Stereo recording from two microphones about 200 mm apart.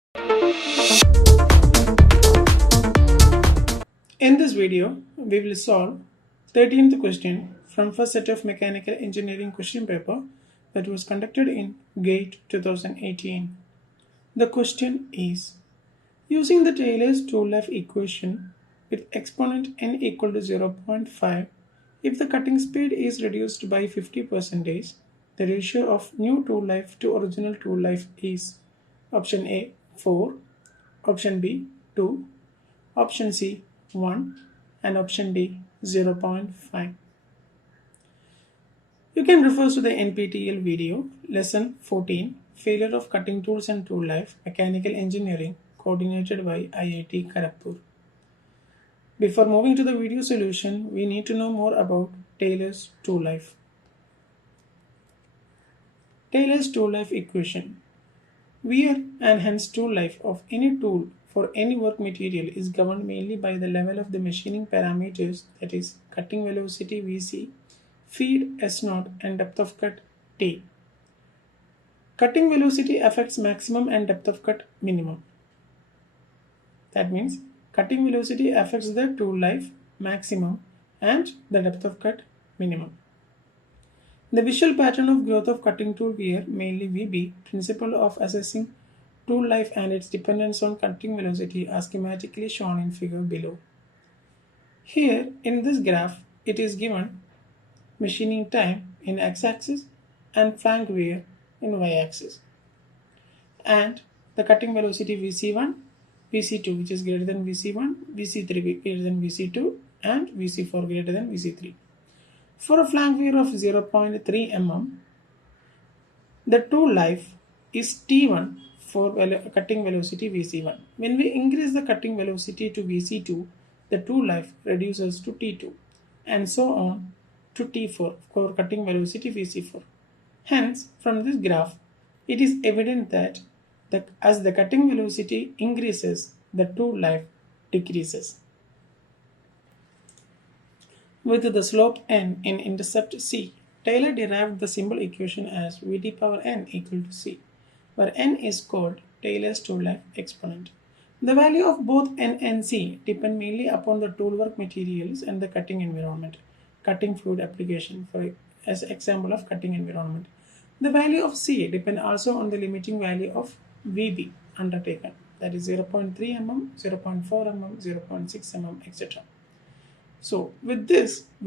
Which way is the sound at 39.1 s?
35° left (ahead or behind).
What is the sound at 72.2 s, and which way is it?
Speech, 40° left (ahead or behind).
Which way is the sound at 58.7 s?
40° left (ahead or behind).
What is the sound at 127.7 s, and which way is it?
Speech, 40° left (ahead or behind).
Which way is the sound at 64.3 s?
40° left (ahead or behind).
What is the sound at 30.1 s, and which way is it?
Speech, 40° left (ahead or behind).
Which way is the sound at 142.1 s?
Centre (ahead or behind).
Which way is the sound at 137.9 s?
Centre (ahead or behind).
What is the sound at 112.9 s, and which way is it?
Speech, 40° left (ahead or behind).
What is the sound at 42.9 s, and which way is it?
Speech, 35° left (ahead or behind).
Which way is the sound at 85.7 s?
40° left (ahead or behind).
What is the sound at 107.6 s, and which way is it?
Speech, 40° left (ahead or behind).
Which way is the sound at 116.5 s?
40° left (ahead or behind).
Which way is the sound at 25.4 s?
35° left (ahead or behind).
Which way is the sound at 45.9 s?
40° left (ahead or behind).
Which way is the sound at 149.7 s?
40° left (ahead or behind).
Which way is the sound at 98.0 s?
40° left (ahead or behind).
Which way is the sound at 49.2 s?
40° left (ahead or behind).